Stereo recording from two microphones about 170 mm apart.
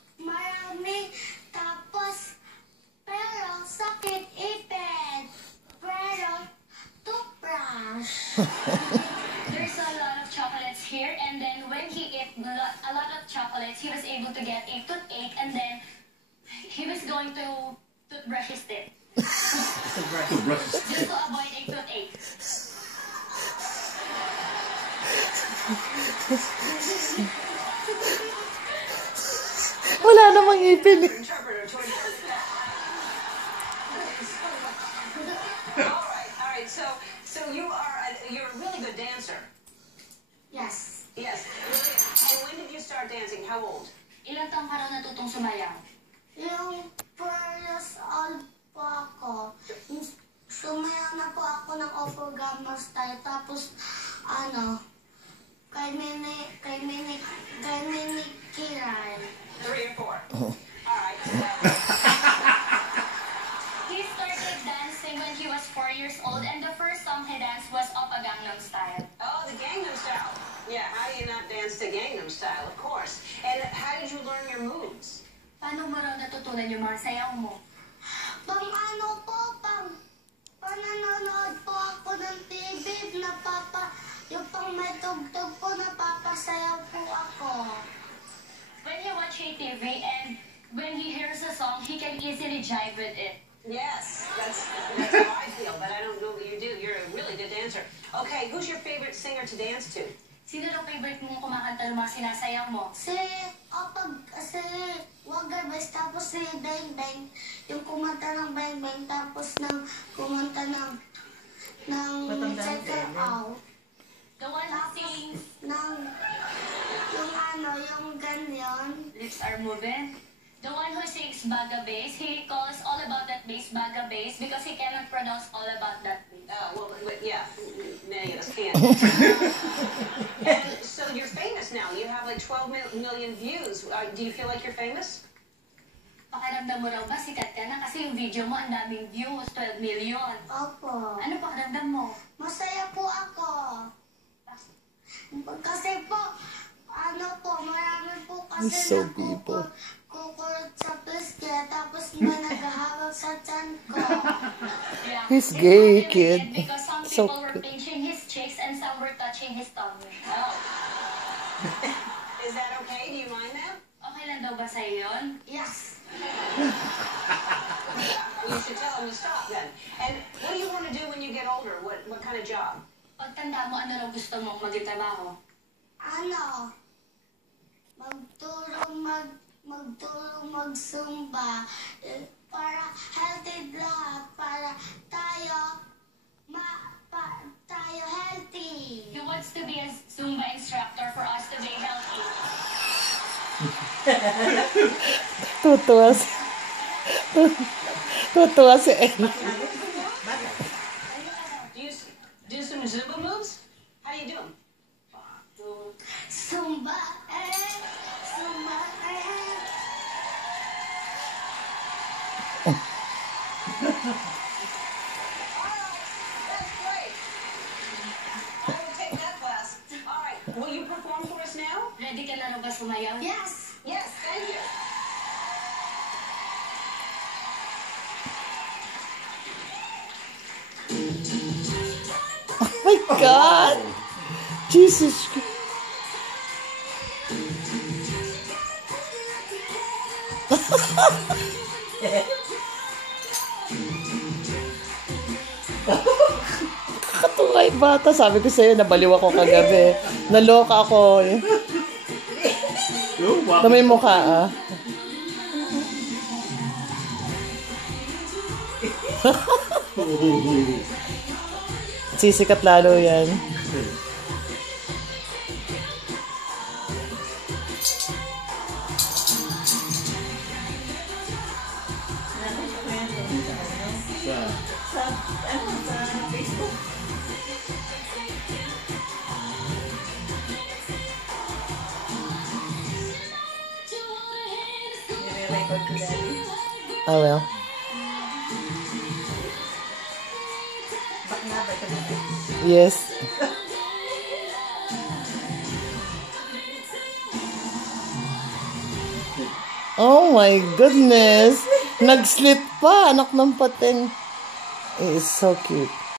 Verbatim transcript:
Marami. Tapos, pero sakit ipin. Pero, toothbrush. There's a lot of chocolates here, and then when he ate a lot of chocolates, he was able to get a toothache, and then he was going to toothbrush his teeth. Just to avoid a toothache. Wala namang ngipin. Alright, alright, so so you are a, you're a really good dancer. Yes. Yes. Really? And when did you start dancing? How old? Ilang taong ka raw natutong sumayaw? Yung first old po ako. Sumayaw na po ako ng Opogama style. Tapos, ano, kay Mini, kay Mini, kay Mini Kiray. Three or four? Oh. Alright. He started dancing when he was four years old, and the first song he danced was Oppa Gangnam Style. Oh, the Gangnam Style. Yeah, how do you not dance the Gangnam Style, of course. And how did you learn your moves? Paano mo raw natutunan yung mga sayaw mo? Pang ano po, pang pananonood po ako ng T V, napapa, yung pang may tugtog po, napapasayaw po ako. When he watches T V and when he hears a song, he can easily jive with it. Yes, that's, that's how I feel, but I don't know what you do. You're a really good dancer. Okay, who's your favorite singer to dance to? Sino daw favorite mong kumakanta ng mga sinasayaw mo? Si, opag, si Wagabes, tapos si Bang Bang, yung kumanta ng Bang Bang, tapos ng kumanta ng, ng Check It Out. The one who sings ng, yung ano, yung ganyan. Lips are moving. The one who sings Baga Bass, he calls all about that bass Baga Bass because he cannot pronounce all about that bass. Uh, well, yeah, many of us can't. And so you're famous now. You have like twelve million views. Uh, do you feel like you're famous? Pakiramdam mo raw ba sikat ka na kasi yung video mo ang daming views, twelve million. Opo. Ano pakiramdam mo? Masaya po ako. Kasi po, ano po, marami po kasi so people. Kukurot sa piske, tapos may naghahawak sa tiyan ko. Yeah. He's gay, kid. Because some people so were pinching his cheeks and some were touching his tummy. Oh. Is that okay? Do you mind that? Okay lang daw ba sa'yo yun? Yes! You should tell him to stop then. And what do you want to do when you get older? What what kind of job? Pag tanda mo, ano raw gusto mong maging trabaho? Ano? Magturo mag... magturo magsumba. Para healthy lahat. Para tayo... ma... pa, tayo healthy. He wants to be a Zumba instructor for us to be healthy. Tutuwa si... Tutuwa si Ellie. Do you do some Zumba moves? How do you do them? Zumba, eh, Zumba, eh. That's great. I will take that class. All right, will you perform for us now? Ready ka na ba sumayaw? Yes. Yes, thank you. Oh my God! Jesus Christ! Kakatuwa yung bata. Sabi ko sa'yo, nabaliw ako kagabi. Naloka ako. Na may mukha, ah. Sisikat lalo yan. Sa, ano, sa Facebook. Nire-record ko dali. Oh well. Yes. Oh my goodness. Nag-slip pa. Anak ng pating. It is so cute.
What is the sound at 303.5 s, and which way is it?
Speech, 15° right (ahead or behind).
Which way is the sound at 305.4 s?
25° right (ahead or behind).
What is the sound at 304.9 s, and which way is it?
Speech, 10° right (ahead or behind).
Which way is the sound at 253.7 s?
35° right (ahead or behind).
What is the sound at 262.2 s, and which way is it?
Speech, 30° right (ahead or behind).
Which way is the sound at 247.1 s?
30° right (ahead or behind).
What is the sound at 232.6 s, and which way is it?
Speech, 30° right (ahead or behind).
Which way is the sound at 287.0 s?
25° right (ahead or behind).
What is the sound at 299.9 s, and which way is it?
Speech, 40° right (ahead or behind).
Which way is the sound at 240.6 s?
25° right (ahead or behind).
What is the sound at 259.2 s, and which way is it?
Speech, 35° right (ahead or behind).